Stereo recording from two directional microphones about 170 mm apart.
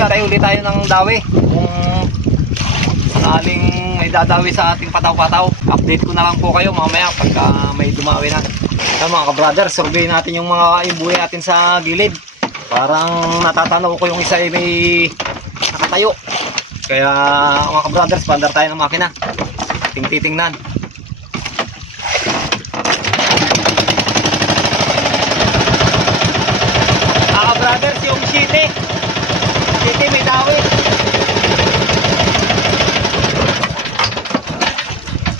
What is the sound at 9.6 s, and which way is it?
Speech, 15° right (ahead or behind).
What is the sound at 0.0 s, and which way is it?
Speech, 10° right (ahead or behind).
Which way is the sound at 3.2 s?
10° right (ahead or behind).